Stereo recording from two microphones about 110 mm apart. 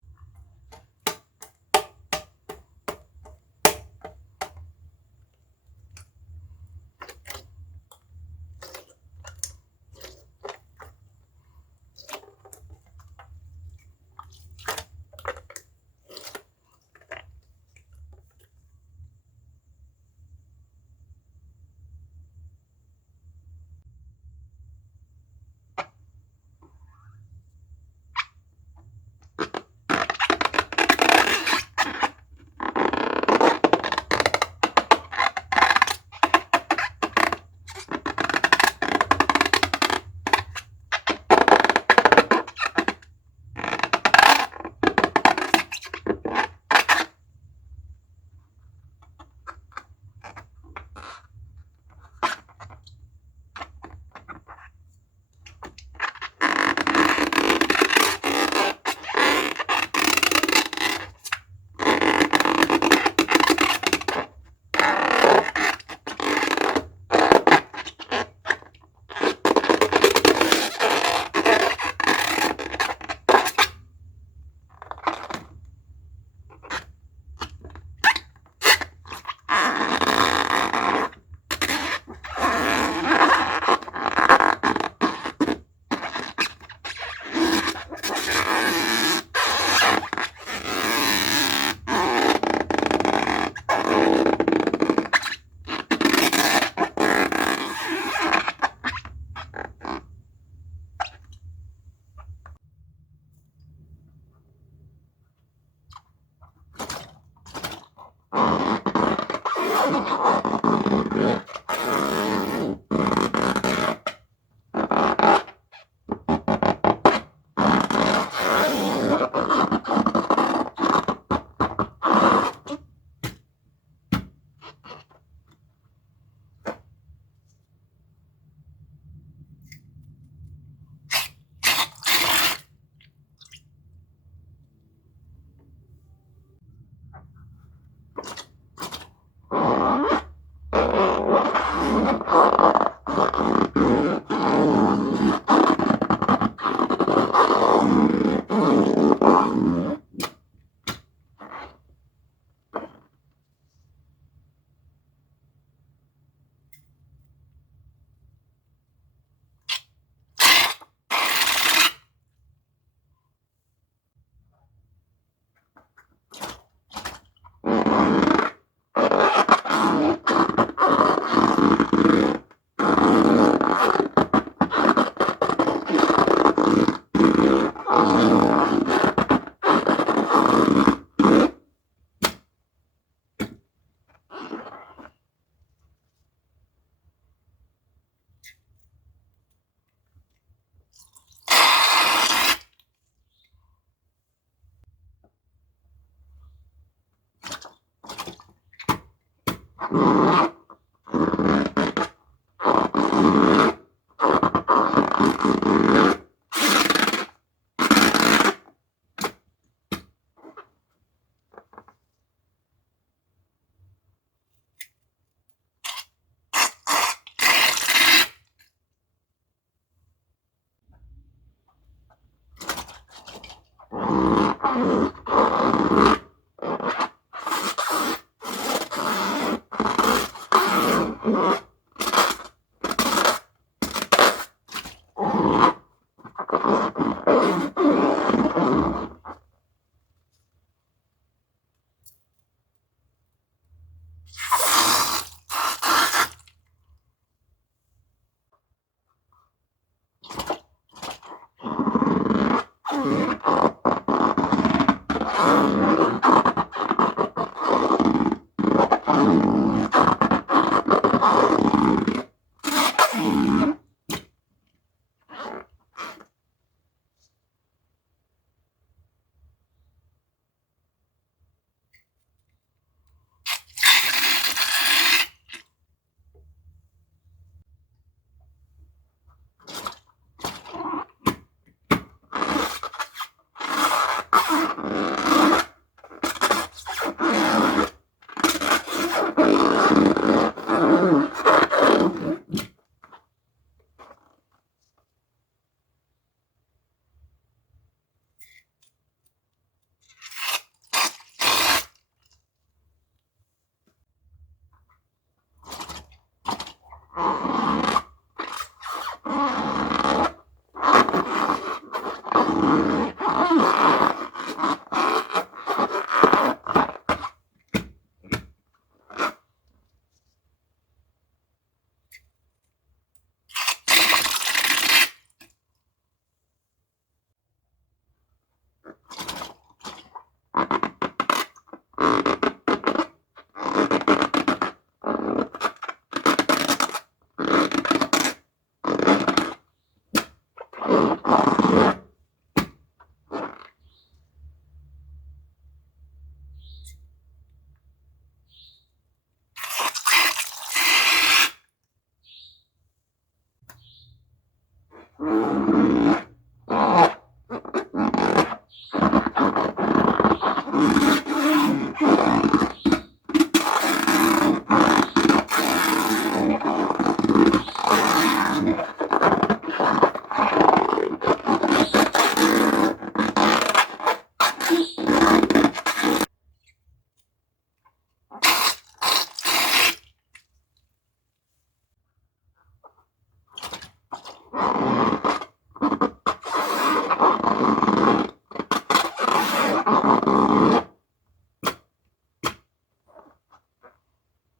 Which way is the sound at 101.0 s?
20° left (ahead or behind).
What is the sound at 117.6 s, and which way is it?
Roar, 40° left (ahead or behind).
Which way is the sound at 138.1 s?
40° left (ahead or behind).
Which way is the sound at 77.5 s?
15° left (ahead or behind).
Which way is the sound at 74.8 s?
5° right (ahead or behind).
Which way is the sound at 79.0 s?
20° left (ahead or behind).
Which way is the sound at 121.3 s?
45° left (ahead or behind).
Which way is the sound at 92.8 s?
15° left (ahead or behind).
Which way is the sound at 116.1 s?
45° left (ahead or behind).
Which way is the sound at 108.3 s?
40° left (ahead or behind).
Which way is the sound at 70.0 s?
5° left (ahead or behind).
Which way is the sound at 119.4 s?
50° left (ahead or behind).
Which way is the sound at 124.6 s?
50° left (ahead or behind).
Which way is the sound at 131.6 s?
5° left (ahead or behind).